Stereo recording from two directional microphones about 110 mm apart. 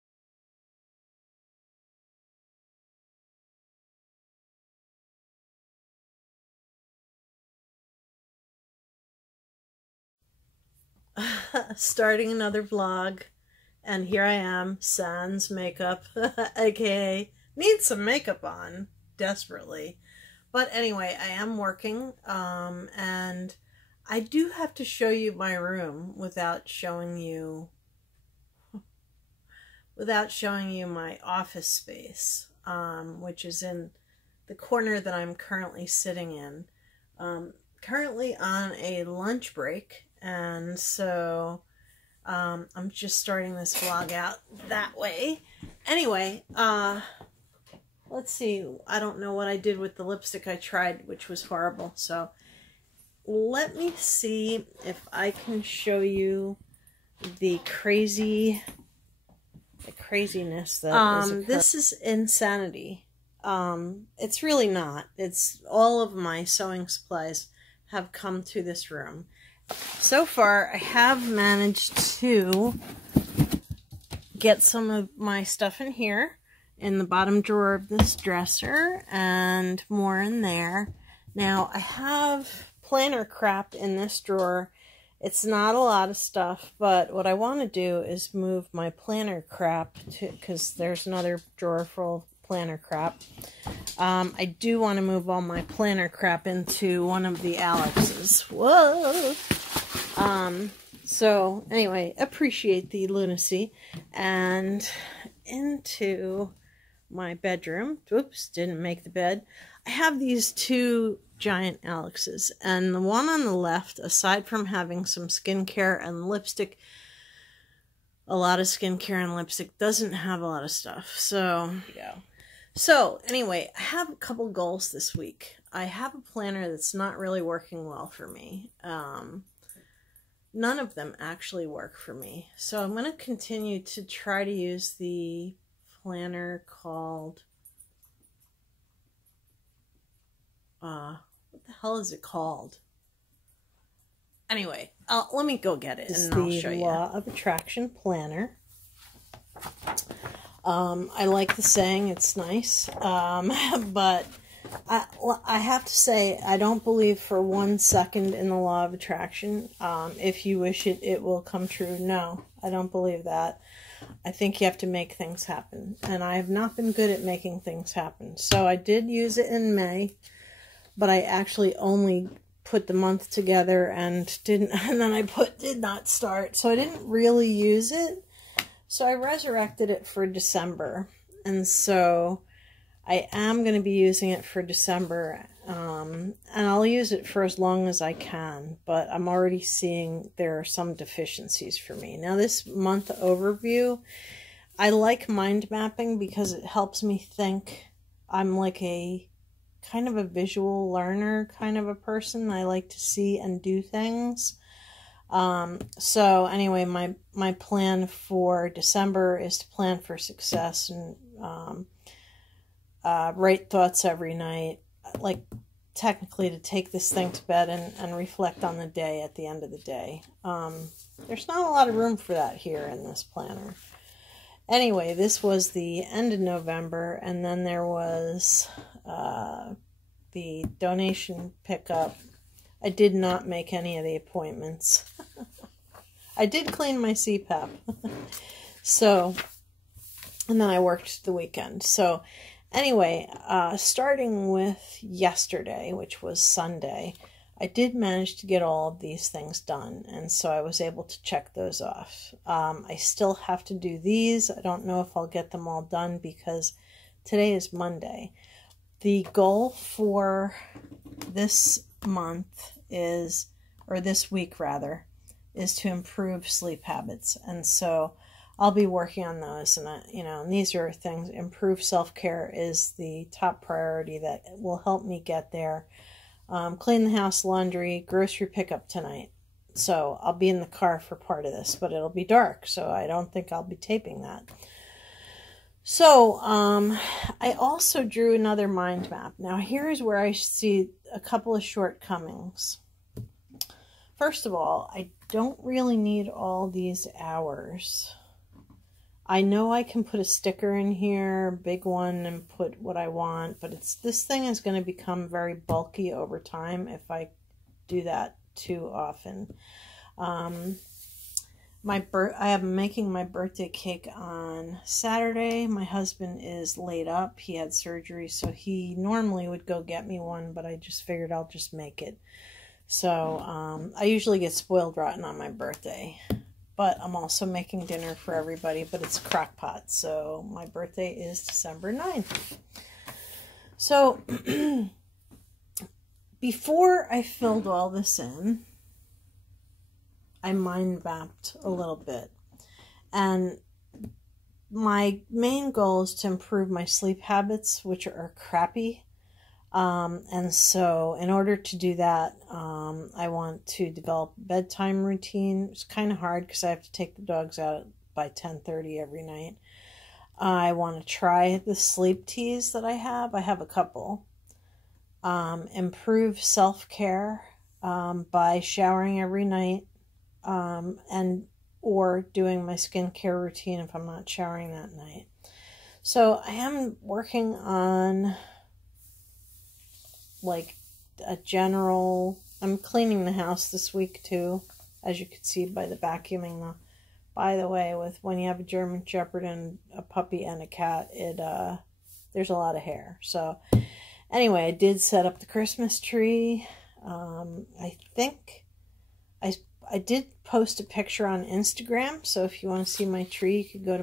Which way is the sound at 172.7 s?
20° right (ahead or behind).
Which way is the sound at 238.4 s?
Centre (ahead or behind).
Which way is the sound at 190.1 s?
15° right (ahead or behind).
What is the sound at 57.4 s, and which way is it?
Speech, 15° right (ahead or behind).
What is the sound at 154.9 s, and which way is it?
A woman's voice, 20° right (ahead or behind).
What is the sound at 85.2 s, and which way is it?
Speech, 25° right (ahead or behind).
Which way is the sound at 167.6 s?
10° right (ahead or behind).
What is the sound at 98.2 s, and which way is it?
Speech, 75° right (ahead or behind).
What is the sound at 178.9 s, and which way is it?
Speech, 45° right (ahead or behind).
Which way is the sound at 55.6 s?
55° right (ahead or behind).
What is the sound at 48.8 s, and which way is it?
Speech, 15° left (ahead or behind).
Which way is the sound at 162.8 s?
10° right (ahead or behind).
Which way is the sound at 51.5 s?
25° left (ahead or behind).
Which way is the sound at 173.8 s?
10° right (ahead or behind).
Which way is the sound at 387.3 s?
10° right (ahead or behind).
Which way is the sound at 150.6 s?
5° right (ahead or behind).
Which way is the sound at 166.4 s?
30° right (ahead or behind).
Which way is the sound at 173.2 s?
35° right (ahead or behind).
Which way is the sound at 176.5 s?
20° right (ahead or behind).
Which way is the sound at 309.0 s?
5° right (ahead or behind).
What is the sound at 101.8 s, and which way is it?
Speech, 10° right (ahead or behind).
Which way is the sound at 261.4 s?
Centre (ahead or behind).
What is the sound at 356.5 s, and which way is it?
Speech, 5° right (ahead or behind).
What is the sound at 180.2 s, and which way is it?
Speech, 15° right (ahead or behind).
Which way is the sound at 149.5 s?
35° right (ahead or behind).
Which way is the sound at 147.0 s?
15° right (ahead or behind).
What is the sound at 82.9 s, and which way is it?
Speech, 10° right (ahead or behind).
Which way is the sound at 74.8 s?
10° left (ahead or behind).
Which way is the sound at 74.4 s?
10° right (ahead or behind).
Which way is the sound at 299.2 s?
10° right (ahead or behind).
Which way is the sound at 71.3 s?
25° right (ahead or behind).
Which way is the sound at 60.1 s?
90° right.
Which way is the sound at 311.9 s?
5° left (ahead or behind).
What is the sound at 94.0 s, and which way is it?
Speech, 5° right (ahead or behind).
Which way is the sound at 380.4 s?
10° right (ahead or behind).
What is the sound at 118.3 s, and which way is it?
Speech, centre (ahead or behind).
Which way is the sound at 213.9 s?
Centre (ahead or behind).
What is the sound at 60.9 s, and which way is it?
Speech, 10° right (ahead or behind).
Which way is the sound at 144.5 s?
10° left (ahead or behind).